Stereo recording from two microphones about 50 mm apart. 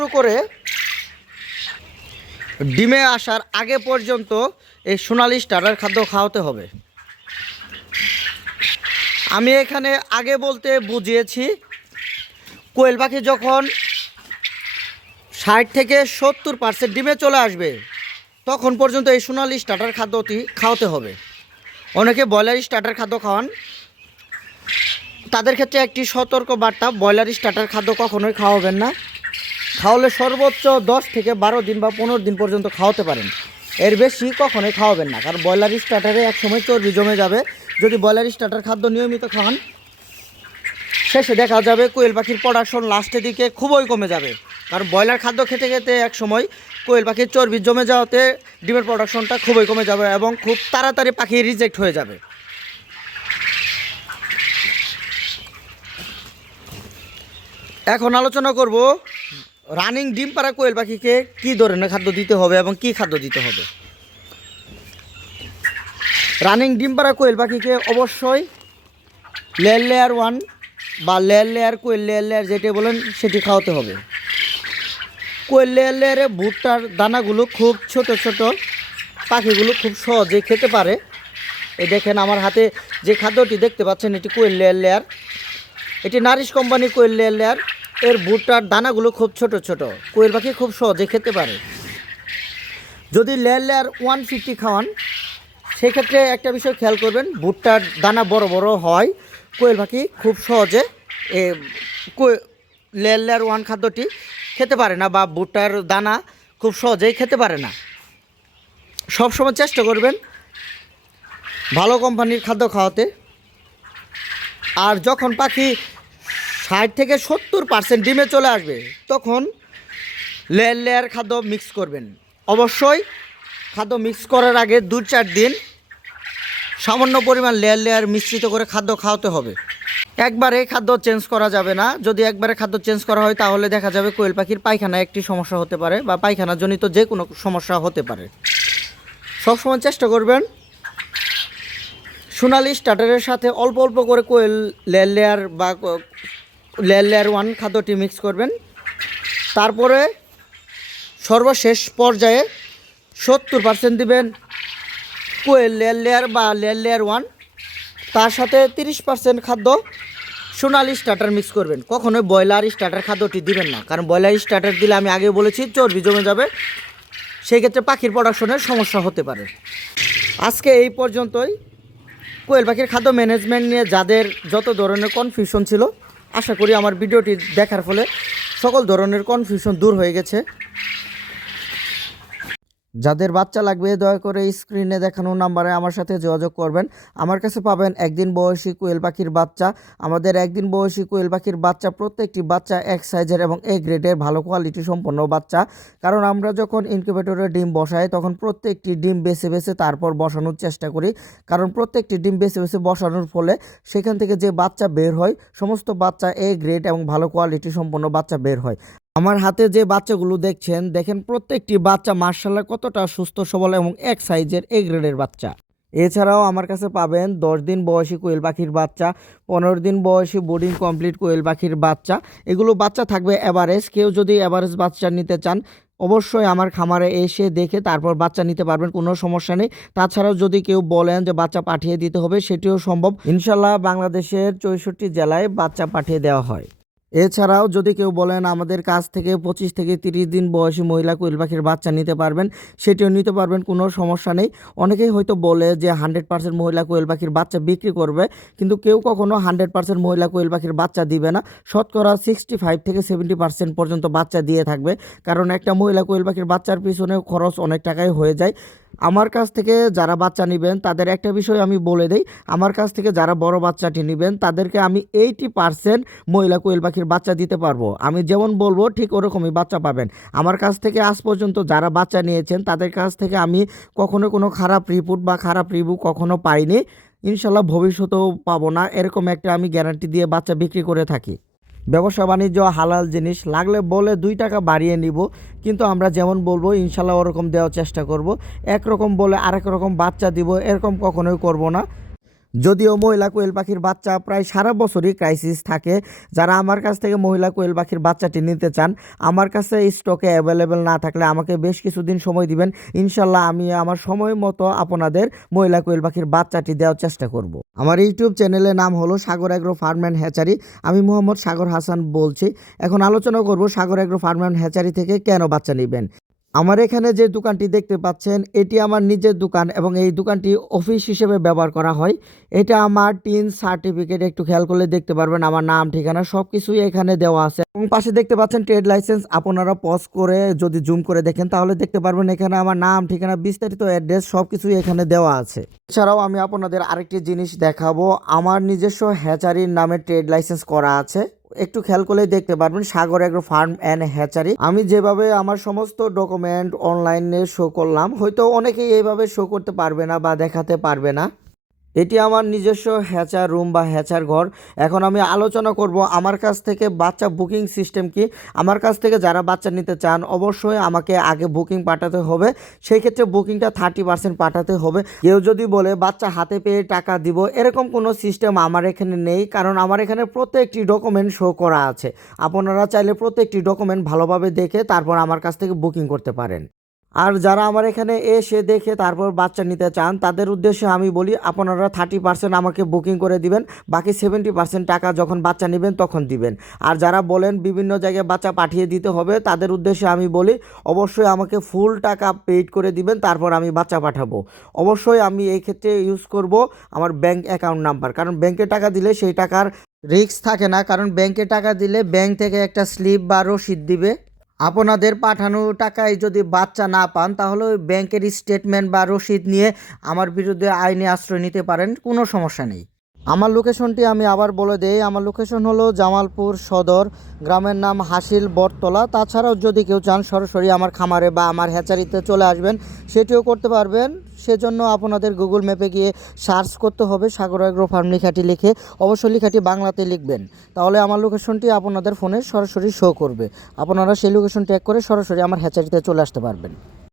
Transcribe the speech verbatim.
শুরু করে ডিমে আসার আগে পর্যন্ত এই সোনালি স্টার্টার খাদ্য খাওয়াতে হবে। আমি এখানে আগে বলতে বুঝিয়েছি কোয়েল পাখি যখন ষাট থেকে সত্তর পার্সেন্ট ডিমে চলে আসবে তখন পর্যন্ত এই সোনালি স্টার্টার খাদ্যটি খাওয়াতে হবে। অনেকে ব্রয়লার স্টার্টার খাদ্য খাওয়ান, তাদের ক্ষেত্রে একটি সতর্ক বার্তা, ব্রয়লার স্টার্টার খাদ্য কখনোই খাওয়াবেন না। খাওয়ালে সর্বোচ্চ দশ থেকে বারো দিন বা পনেরো দিন পর্যন্ত খাওয়াতে পারেন, এর বেশি কখনোই খাওয়াবেন না, কারণ ব্রয়লার স্টার্টারে একসময় চর্বি জমে যাবে। যদি ব্রয়লার স্টার্টার খাদ্য নিয়মিত খান শেষে দেখা যাবে কোয়েল পাখির প্রোডাকশন লাস্টের দিকে খুবই কমে যাবে, কারণ ব্রয়লার খাদ্য খেতে খেতে এক সময় কোয়েল পাখির চর্বি জমে যাওয়াতে ডিমের প্রোডাকশনটা খুবই কমে যাবে এবং খুব তাড়াতাড়ি পাখি রিজেক্ট হয়ে যাবে। এখন আলোচনা করব রানিং ডিম পাড়া কোয়েল পাখিকে কী ধরনের খাদ্য দিতে হবে এবং কি খাদ্য দিতে হবে। রানিং ডিম পাড়া কোয়েল পাখিকে অবশ্যই লেয়ার লেয়ার ওয়ান বা লেয়ার লেয়ার কোয়েল লেয়ার লেয়ার যেটি বলেন সেটি খাওয়াতে হবে। কোয়েল লেয়ার লেয়ারে ভুট্টার দানাগুলো খুব ছোট ছোট, পাখিগুলো খুব সহজে খেতে পারে। এই দেখেন আমার হাতে যে খাদ্যটি দেখতে পাচ্ছেন এটি কোয়েল লেয়ার লেয়ার, এটি নারিশ কোম্পানি কোয়েল লেয়ার লেয়ার। এর ভুট্টার দানাগুলো খুব ছোট ছোট, কোয়েল পাখি খুব সহজে খেতে পারে। যদি লেয়ার লেয়ার ওয়ান ফিফটি খাওয়ান সেক্ষেত্রে একটা বিষয় খেয়াল করবেন, ভুট্টার দানা বড় বড় হয়, কোয়েল পাখি খুব সহজে এ লেয়ার লেয়ার ওয়ান খাদ্যটি খেতে পারে না বা ভুট্টার দানা খুব সহজেই খেতে পারে না। সবসময় চেষ্টা করবেন ভালো কোম্পানির খাদ্য খাওয়াতে। আর যখন পাখি ষাট থেকে সত্তর পার্সেন্ট ডিমে চলে আসবে তখন লেয়ার লেয়ার খাদ্য মিক্স করবেন। অবশ্যই খাদ্য মিক্স করার আগে দু চার দিন সামান্য পরিমাণ লেয়ার লেয়ার মিশ্রিত করে খাদ্য খাওয়াতে হবে। একবারে খাদ্য চেঞ্জ করা যাবে না, যদি একবারে খাদ্য চেঞ্জ করা হয় তাহলে দেখা যাবে কোয়েল পাখির পায়খানায় একটি সমস্যা হতে পারে বা পায়খানাজনিত যে কোনো সমস্যা হতে পারে। সবসময় চেষ্টা করবেন সোনালি স্টার্টারের সাথে অল্প অল্প করে কোয়েল লেয়ার লেয়ার বা লেয়ার লেয়ার ওয়ান খাদ্যটি মিক্স করবেন। তারপরে সর্বশেষ পর্যায়ে সত্তর পার্সেন্ট দিবেন কোয়েল লেয়ার লেয়ার বা লেয়ার লেয়ার ওয়ান, তার সাথে তিরিশ পার্সেন্ট খাদ্য সোনালি স্টার্টার মিক্স করবেন। কখনোই ব্রয়লার স্টার্টার খাদ্যটি দিবেন না, কারণ ব্রয়লার স্টার্টার দিলে আমি আগে বলেছি চর্বি জমে যাবে, সেই ক্ষেত্রে পাখির প্রোডাকশনের সমস্যা হতে পারে। আজকে এই পর্যন্তই। কোয়েল পাখির খাদ্য ম্যানেজমেন্ট নিয়ে যাদের যত ধরনের কনফিউশন ছিল, আশা করি আমার ভিডিওটি দেখার ফলে সকল ধরনের কনফিউশন দূর হয়ে গেছে। যাদের বাচ্চা লাগবে দয়া করে স্ক্রিনে দেখানো নাম্বারে আমার সাথে যোগাযোগ করবেন। আমার কাছে পাবেন একদিন বয়সী কোয়েল পাখির বাচ্চা। আমাদের একদিন বয়সী কোয়েল পাখির বাচ্চা প্রত্যেকটি বাচ্চা এক সাইজের এবং এ গ্রেডের ভালো কোয়ালিটি সম্পন্ন বাচ্চা, কারণ আমরা যখন ইনকিউবেটরে ডিম বসাই তখন প্রত্যেকটি ডিম বেছে বেছে তারপর বসানোর চেষ্টা করি, কারণ প্রত্যেকটি ডিম বেছে বেছে বসানোর ফলে সেখান থেকে যে বাচ্চা বের হয় সমস্ত বাচ্চা এ গ্রেড এবং ভালো কোয়ালিটি সম্পন্ন বাচ্চা বের হয়। আমার হাতে যে বাচ্চাগুলো দেখছেন, দেখেন প্রত্যেকটি বাচ্চা মাশাআল্লাহ কতটা সুস্থ সবল এবং এক সাইজের এ গ্রেডের বাচ্চা। এছাড়াও আমার কাছে পাবেন দশ দিন বয়সী কোয়েল পাখির বাচ্চা, পনেরো দিন বয়সী বোর্ডিং কমপ্লিট কোয়েল পাখির বাচ্চা। এগুলো বাচ্চা থাকবে এভারেজ। কেউ যদি এভারেজ বাচ্চা নিতে চান অবশ্যই আমার খামারে এসে দেখে তারপর বাচ্চা নিতে পারবেন, কোনো সমস্যা নেই। তাছাড়াও যদি কেউ বলেন যে বাচ্চা পাঠিয়ে দিতে হবে সেটিও সম্ভব। ইনশাল্লাহ বাংলাদেশের চৌষট্টি জেলায় বাচ্চা পাঠিয়ে দেওয়া হয়। এছাড়াও যদি কেউ বলেন আমাদের কাছ থেকে পঁচিশ থেকে তিরিশ দিন বয়সী মহিলা কোয়েল পাখির বাচ্চা নিতে পারবেন, সেটিও নিতে পারবেন, কোনো সমস্যা নেই। অনেকেই হয়তো বলে যে হান্ড্রেড পার্সেন্ট মহিলা কোয়েল পাখির বাচ্চা বিক্রি করবে, কিন্তু কেউ কখনো হান্ড্রেড পার্সেন্ট মহিলা কোয়েল পাখির বাচ্চা দিবে না। শতকরা সিক্সটি ফাইভ থেকে সেভেন্টি পার্সেন্ট পর্যন্ত বাচ্চা দিয়ে থাকবে, কারণ একটা মহিলা কোয়েল পাখির বাচ্চার পিছনে খরচ অনেক টাকাই হয়ে যায়। আমার কাছ থেকে যারা বাচ্চা নেবেন তাদের একটা বিষয় আমি বলে দেই, আমার কাছ থেকে যারা বড় বাচ্চাটি নেবেন তাদেরকে আমি এইটি পার্সেন্ট মহিলা কোয়েল পাখির বাচ্চা দিতে পারবো। আমি যেমন বলবো ঠিক ওরকমই বাচ্চা পাবেন। আমার কাছ থেকে আজ পর্যন্ত যারা বাচ্চা নিয়েছেন তাদের কাছ থেকে আমি কখনো কোনো খারাপ রিপোর্ট বা খারাপ রিভিউ কখনো পাইনি, ইনশাল্লাহ ভবিষ্যতেও পাবো না, এরকম একটা আমি গ্যারান্টি দিয়ে বাচ্চা বিক্রি করে থাকি। ব্যবসা বাণিজ্য হালাল জিনিস, লাগলে বলে দুই টাকা বাড়িয়ে নিব, কিন্তু আমরা যেমন বলবো ইনশাল্লাহ ওরকম দেওয়ার চেষ্টা করব। একরকম বলে আরেক রকম বাচ্চা দিব এরকম কখনোই করব না। যদিও মহিলা কোয়েল পাখির বাচ্চা প্রায় সারা বছরই ক্রাইসিস থাকে, যারা আমার কাছ থেকে মহিলা কোয়েল পাখির বাচ্চাটি নিতে চান আমার কাছে স্টকে অ্যাভেলেবেল না থাকলে আমাকে বেশ কিছুদিন সময় দিবেন, ইনশাল্লাহ আমি আমার সময় মতো আপনাদের মহিলা কোয়েল পাখির বাচ্চাটি দেওয়ার চেষ্টা করব। আমার ইউটিউব চ্যানেলের নাম হলো সাগর অ্যাগ্রো ফার্ম অ্যান্ড হ্যাচারি, আমি মোহাম্মদ সাগর হাসান বলছি। এখন আলোচনা করব সাগর অ্যাগ্রো ফার্ম অ্যান্ড হ্যাচারি থেকে কেন বাচ্চা নেবেন। আমার এখানে যে দোকানটি দেখতে পাচ্ছেন এটি আমার নিজের দোকান এবং এই দোকানটি অফিস হিসেবে ব্যবহার করা হয়। এটা আমার টিন সার্টিফিকেট, একটু খেয়াল করলে দেখতে পারবেন আমার নাম ঠিকানা সব কিছুই এখানে দেওয়া আছে। এবং পাশে দেখতে পাচ্ছেন ট্রেড লাইসেন্স, আপনারা পজ করে যদি জুম করে দেখেন তাহলে দেখতে পারবেন এখানে আমার নাম ঠিকানা বিস্তারিত অ্যাড্রেস সব কিছুই এখানে দেওয়া আছে। এছাড়াও আমি আপনাদের আরেকটি জিনিস দেখাবো, আমার নিজস্ব হ্যাচারির নামে ট্রেড লাইসেন্স করা আছে, একটু খেয়াল করলে দেখতে পারবেন সাগর অ্যাগ্রো ফার্ম অ্যান্ড হ্যাচারি। আমি যেভাবে আমার সমস্ত ডকুমেন্ট অনলাইনে শো করলাম, হয়তো অনেকেই এইভাবে শো করতে পারবে না বা দেখাতে পারবে না। এটি আমার নিজস্ব হ্যাচার রুম বা হ্যাচার ঘর। এখন আমি আলোচনা করব আমার কাছ থেকে বাচ্চা বুকিং সিস্টেম কি। আমার কাছ থেকে যারা বাচ্চা নিতে চান অবশ্যই আমাকে আগে বুকিং পাঠাতে হবে, সেই ক্ষেত্রে বুকিংটা থার্টি পার্সেন্ট পাঠাতে হবে। কেউ যদি বলে বাচ্চা হাতে পেয়ে টাকা দিব, এরকম কোনো সিস্টেম আমার এখানে নেই, কারণ আমার এখানে প্রত্যেকটি ডকুমেন্ট শো করা আছে। আপনারা চাইলে প্রত্যেকটি ডকুমেন্ট ভালোভাবে দেখে তারপর আমার কাছ থেকে বুকিং করতে পারেন। আর যারা আমার এখানে এসে দেখে তারপর বাচ্চা নিতে চান তাদের উদ্দেশ্যে আমি বলি আপনারা থার্টি পার্সেন্ট আমাকে বুকিং করে দিবেন, বাকি সেভেন্টি পার্সেন্ট টাকা যখন বাচ্চা নেবেন তখন দিবেন। আর যারা বলেন বিভিন্ন জায়গায় বাচ্চা পাঠিয়ে দিতে হবে তাদের উদ্দেশ্যে আমি বলি অবশ্যই আমাকে ফুল টাকা পেইড করে দিবেন, তারপর আমি বাচ্চা পাঠাবো। অবশ্যই আমি এই ক্ষেত্রে ইউজ করব আমার ব্যাংক অ্যাকাউন্ট নাম্বার, কারণ ব্যাংকে টাকা দিলে সেই টাকার রিস্ক থাকে না, কারণ ব্যাংকে টাকা দিলে ব্যাংক থেকে একটা স্লিপ বা রসিদ দিবে। আপনাদের পাঠানো টাকায় যদি বাচ্চা না পান তাহলে ওই ব্যাংকের স্টেটমেন্ট বা রসিদ নিয়ে আমার বিরুদ্ধে আইনি আশ্রয় নিতে পারেন, কোনো সমস্যা নেই। আমার লোকেশনটি আমি আবার বলে দেই, আমার লোকেশন হলো জামালপুর সদর, গ্রামের নাম হাসিল বটতলা। তাছাড়াও যদি কেউ চান সরাসরি আমার খামারে বা আমার হ্যাচারিতে চলে আসবেন সেটিও করতে পারবেন, সেজন্য আপনাদের গুগল ম্যাপে গিয়ে সার্চ করতে হবে সাগর অ্যাগ্রো ফার্ম লেখাটি লিখে, অবশ্যই লেখাটি বাংলাতে লিখবেন, তাহলে আমার লোকেশনটি আপনাদের ফোনে সরাসরি শো করবে। আপনারা সেই লোকেশন ট্যাগ করে সরাসরি আমার হ্যাচারিতে চলে আসতে পারবেন।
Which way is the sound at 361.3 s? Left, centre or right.
Right.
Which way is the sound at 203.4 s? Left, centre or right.
Right.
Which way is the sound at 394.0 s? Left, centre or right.
Right.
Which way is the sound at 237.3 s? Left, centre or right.
Right.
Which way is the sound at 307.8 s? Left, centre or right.
Right.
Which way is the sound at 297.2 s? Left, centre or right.
Right.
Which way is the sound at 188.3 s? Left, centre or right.
Right.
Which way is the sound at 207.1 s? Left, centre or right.
Right.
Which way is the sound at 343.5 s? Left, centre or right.
Right.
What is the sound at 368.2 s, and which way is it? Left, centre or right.
Speech, right.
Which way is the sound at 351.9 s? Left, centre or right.
Right.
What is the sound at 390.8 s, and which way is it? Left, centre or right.
Speech, right.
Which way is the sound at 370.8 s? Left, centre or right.
Right.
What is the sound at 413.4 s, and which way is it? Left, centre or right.
Speech, right.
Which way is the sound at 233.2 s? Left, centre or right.
Right.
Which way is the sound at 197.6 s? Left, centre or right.
Right.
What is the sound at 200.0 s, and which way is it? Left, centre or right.
Speech, right.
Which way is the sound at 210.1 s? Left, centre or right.
Right.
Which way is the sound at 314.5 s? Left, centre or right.
Right.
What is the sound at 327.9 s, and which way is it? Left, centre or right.
Speech, right.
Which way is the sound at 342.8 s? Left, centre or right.
Right.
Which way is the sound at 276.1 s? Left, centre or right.
Right.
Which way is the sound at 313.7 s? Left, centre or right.
Right.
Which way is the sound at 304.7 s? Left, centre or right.
Right.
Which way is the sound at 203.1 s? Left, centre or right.
Right.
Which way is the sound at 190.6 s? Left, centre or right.
Right.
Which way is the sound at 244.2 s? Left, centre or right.
Right.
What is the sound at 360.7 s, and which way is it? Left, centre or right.
Speech, right.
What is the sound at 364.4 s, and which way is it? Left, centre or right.
Speech, right.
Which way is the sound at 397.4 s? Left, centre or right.
Right.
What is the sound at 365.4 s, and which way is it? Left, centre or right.
Speech, right.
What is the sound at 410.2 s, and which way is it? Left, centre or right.
Speech, right.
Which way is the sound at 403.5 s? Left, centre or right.
Right.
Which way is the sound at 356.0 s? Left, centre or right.
Right.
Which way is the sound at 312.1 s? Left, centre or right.
Right.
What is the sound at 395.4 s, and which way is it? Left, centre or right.
Speech, right.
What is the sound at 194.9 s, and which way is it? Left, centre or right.
Speech, right.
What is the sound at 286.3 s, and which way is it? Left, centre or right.
Speech, right.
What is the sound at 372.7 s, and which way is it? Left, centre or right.
Speech, right.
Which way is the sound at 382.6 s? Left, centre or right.
Right.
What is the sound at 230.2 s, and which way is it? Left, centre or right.
Speech, right.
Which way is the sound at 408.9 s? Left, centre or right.
Right.